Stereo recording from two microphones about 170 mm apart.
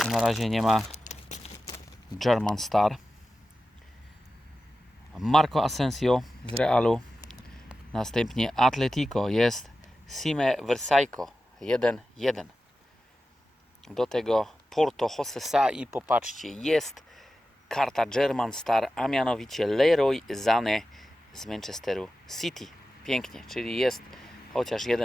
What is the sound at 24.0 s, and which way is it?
Vehicle, centre (ahead or behind).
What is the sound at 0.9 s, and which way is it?
Crumpling, 40° left (ahead or behind).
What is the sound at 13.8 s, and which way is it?
Speech, centre (ahead or behind).